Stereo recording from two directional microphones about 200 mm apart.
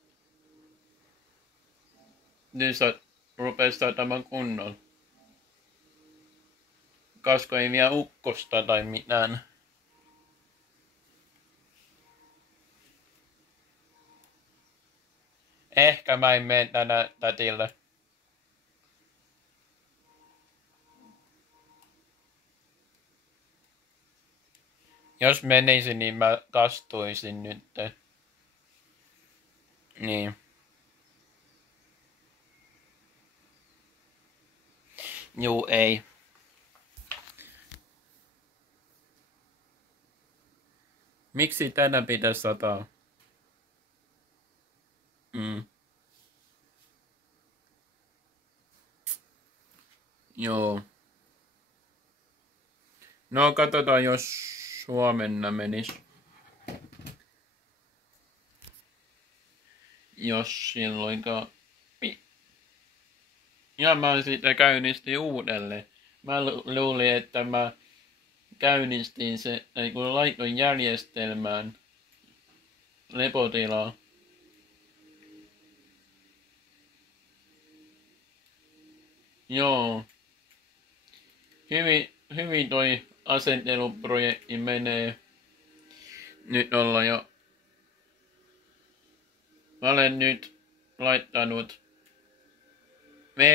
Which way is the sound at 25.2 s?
10° right (ahead or behind).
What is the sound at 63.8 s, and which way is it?
Speech, 15° right (ahead or behind).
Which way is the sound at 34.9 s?
10° right (ahead or behind).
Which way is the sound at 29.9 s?
10° right (ahead or behind).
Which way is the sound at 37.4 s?
10° right (ahead or behind).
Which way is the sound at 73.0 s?
20° right (ahead or behind).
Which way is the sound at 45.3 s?
5° right (ahead or behind).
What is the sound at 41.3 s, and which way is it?
Speech, 15° right (ahead or behind).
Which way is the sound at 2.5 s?
15° right (ahead or behind).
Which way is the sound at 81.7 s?
20° right (ahead or behind).